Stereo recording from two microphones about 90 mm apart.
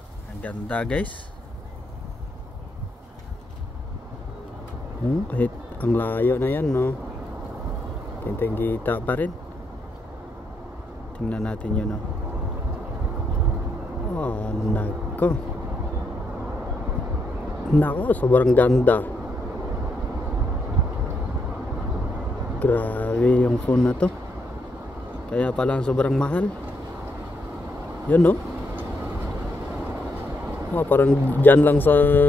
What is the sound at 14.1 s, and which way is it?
Speech, 15° left (ahead or behind).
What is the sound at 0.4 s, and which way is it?
Speech, 15° left (ahead or behind).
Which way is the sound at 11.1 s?
15° left (ahead or behind).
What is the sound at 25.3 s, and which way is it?
Speech, 15° left (ahead or behind).